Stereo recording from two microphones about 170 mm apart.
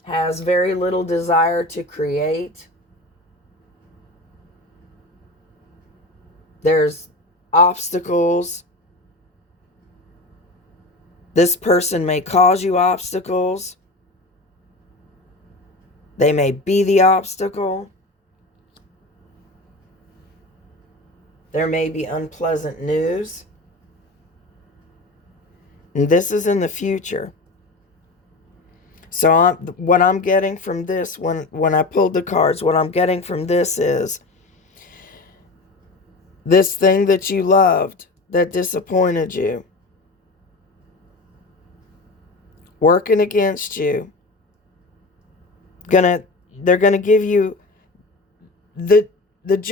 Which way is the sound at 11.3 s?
40° left (ahead or behind).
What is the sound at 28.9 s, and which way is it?
Speech, 55° left (ahead or behind).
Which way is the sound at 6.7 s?
40° left (ahead or behind).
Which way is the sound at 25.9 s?
50° left (ahead or behind).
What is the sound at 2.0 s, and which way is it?
Speech, 60° left (ahead or behind).